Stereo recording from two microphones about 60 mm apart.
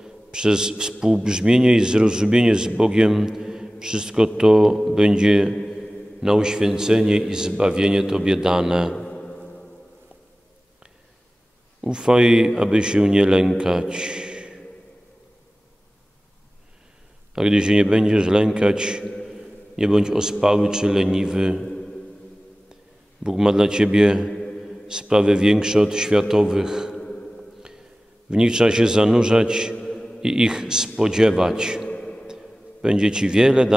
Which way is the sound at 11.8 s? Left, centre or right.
Centre.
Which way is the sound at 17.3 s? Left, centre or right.
Centre.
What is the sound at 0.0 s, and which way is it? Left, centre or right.
A man's voice, centre.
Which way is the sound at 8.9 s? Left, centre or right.
Centre.